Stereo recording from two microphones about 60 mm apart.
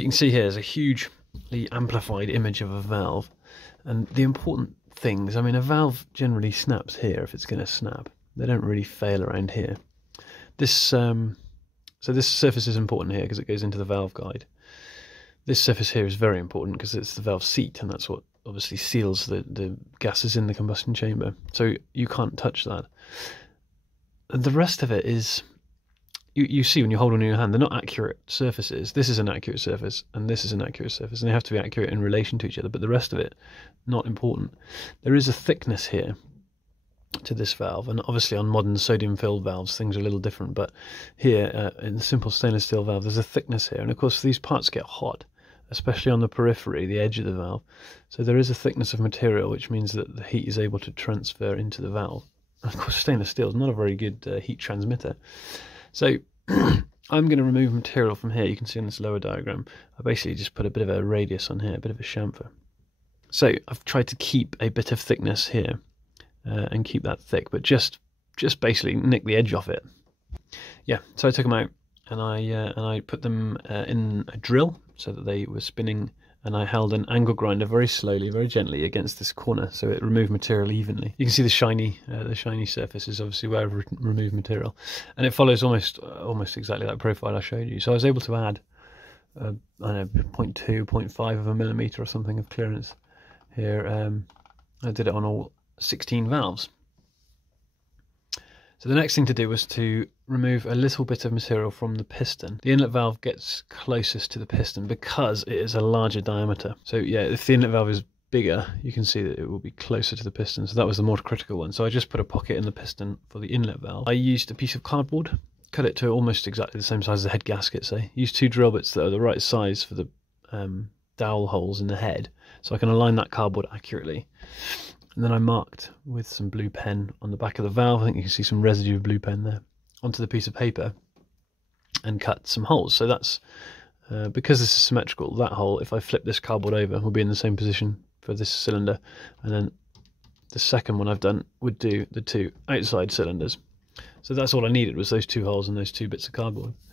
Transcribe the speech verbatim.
You can see here there's a hugely amplified image of a valve, and the important things, I mean, a valve generally snaps here if it's going to snap. They don't really fail around here. This um, so this surface is important here because it goes into the valve guide. This surface here is very important because it's the valve seat, and that's what obviously seals the, the gases in the combustion chamber. So you can't touch that. And the rest of it is, you, you see when you hold on in your hand, they're not accurate surfaces. This is an accurate surface, and this is an accurate surface, and they have to be accurate in relation to each other, but the rest of it, not important. There is a thickness here to this valve, and obviously on modern sodium-filled valves things are a little different, but here uh, in the simple stainless steel valve there's a thickness here, and of course these parts get hot, especially on the periphery, the edge of the valve, so there is a thickness of material, which means that the heat is able to transfer into the valve. And of course stainless steel is not a very good uh, heat transmitter, so I'm going to remove material from here. You can see in this lower diagram I basically just put a bit of a radius on here, a bit of a chamfer. So I've tried to keep a bit of thickness here Uh, and keep that thick, but just just basically nick the edge off it. Yeah, so I took them out and I uh, and I put them uh, in a drill so that they were spinning, and I held an angle grinder very slowly, very gently against this corner, so it removed material evenly. You can see the shiny uh, the shiny surface is obviously where I've re removed material, and it follows almost uh, almost exactly that profile I showed you. So I was able to add uh, I don't know, zero point two, zero point five of a millimetre or something of clearance here. Um, I did it on all sixteen valves. So the next thing to do was to remove a little bit of material from the piston. The inlet valve gets closest to the piston because it is a larger diameter. So yeah, if the inlet valve is bigger, you can see that it will be closer to the piston. So that was the more critical one. So I just put a pocket in the piston for the inlet valve. I used a piece of cardboard, cut it to almost exactly the same size as the head gasket, say. Used two drill bits that are the right size for the um, dowel holes in the head, so I can align that cardboard accurately. And then I marked with some blue pen on the back of the valve, I think you can see some residue of blue pen there, onto the piece of paper, and cut some holes. So that's, uh, because this is symmetrical, that hole, if I flip this cardboard over, will be in the same position for this cylinder, and then the second one I've done would do the two outside cylinders. So that's all I needed, was those two holes and those two bits of cardboard.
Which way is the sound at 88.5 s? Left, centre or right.
Right.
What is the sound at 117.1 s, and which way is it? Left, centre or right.
Speech, centre.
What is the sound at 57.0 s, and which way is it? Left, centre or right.
Speech, left.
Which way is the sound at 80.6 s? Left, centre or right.
Right.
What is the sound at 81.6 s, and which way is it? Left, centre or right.
Speech, left.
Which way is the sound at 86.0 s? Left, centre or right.
Right.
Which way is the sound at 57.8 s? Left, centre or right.
Left.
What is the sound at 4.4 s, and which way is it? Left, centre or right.
Speech, left.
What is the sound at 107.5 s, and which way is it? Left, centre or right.
Speech, left.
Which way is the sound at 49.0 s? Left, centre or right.
Left.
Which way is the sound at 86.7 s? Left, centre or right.
Centre.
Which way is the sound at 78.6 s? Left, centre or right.
Right.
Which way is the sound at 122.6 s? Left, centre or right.
Centre.